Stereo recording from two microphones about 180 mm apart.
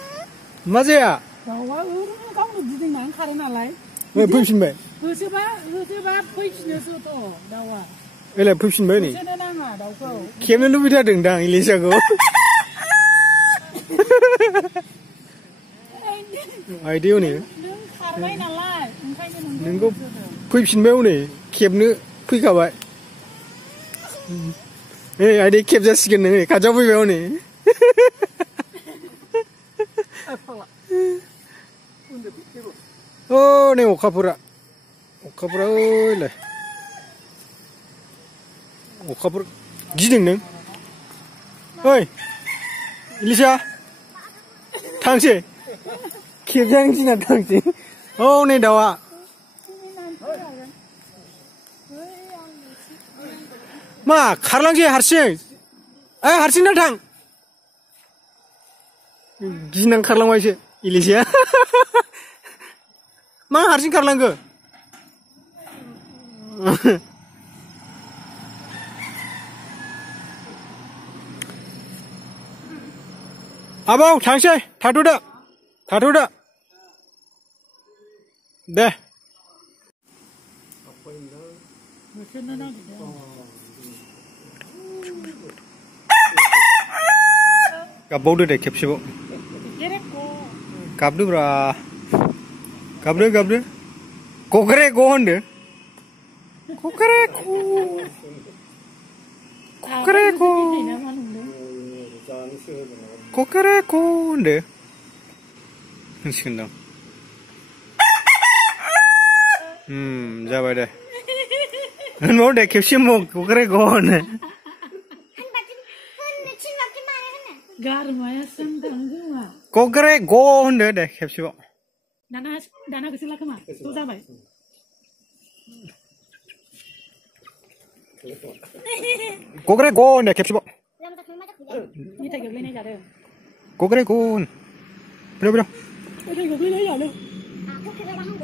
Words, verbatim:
मा जाया दाउआ ओरैनो गावनो गिदिंनानै खारो नालाय ए फैफिनबाय होसोबा होसोबा फैफिनोसोथ' दाउआ एलाय फैफिनबाय नै होसोनो नाङा दाउखौ खेबनो लुबैथारदों दां इलिसाखौ आइडिया हनै नों खारबाय नालाय ओंखायनो नोंखौ फैफिनबाय हनै खेबनो फैखाबाय ए आइदि खेबजासिगोन नों खाथियाव फैबाय हनै ओ नै अखाफोरा अखाफोरा ओइलाय अखाफोर गिदों नों ओइ इलिसा थांसै खेबजां गिना थांसै औ नै दाउआ मा खारलांसै हारसिं ओइ हारसिं दा थां गिनां खारलांबायसो इलिसाया मा हारसिं खारलांखो आबौ थांसै थाथ'दो थाथ'दो दे गाबबावदो दे खेबसेबाव गाबदोब्रा गाबदो गाबदो गग्रे ग होनदो गग्रे ग गग्रे ग गग्रे ग होनदो होनसिगोनदां उम जाबाय दे होनबाव दे खेबसे म गग्रे ग होनो गारमायासो थांगोमा गग्रे ग होनदो दे खेबसेबाव दाना दाना गोसोला खोमा ज' जाबाय गग्रे ग होनदो खेबसेबाव मेथाइ गोग्लैनाय जादों गग्रे ग होन फैदो फैदो मेथाइ गोग्लैनाय जादों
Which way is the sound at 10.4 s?
10° right (ahead or behind).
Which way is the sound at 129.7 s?
10° right (ahead or behind).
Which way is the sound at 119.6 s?
10° right (ahead or behind).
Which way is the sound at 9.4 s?
40° left (ahead or behind).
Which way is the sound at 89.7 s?
25° left (ahead or behind).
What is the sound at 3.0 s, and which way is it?
Speech, 35° right (ahead or behind).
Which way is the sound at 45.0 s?
Centre (ahead or behind).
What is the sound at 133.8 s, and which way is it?
A man's voice, 10° right (ahead or behind).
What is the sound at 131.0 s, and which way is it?
A woman's voice, 25° left (ahead or behind).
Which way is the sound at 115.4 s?
25° left (ahead or behind).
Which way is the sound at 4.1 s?
20° right (ahead or behind).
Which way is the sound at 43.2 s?
Centre (ahead or behind).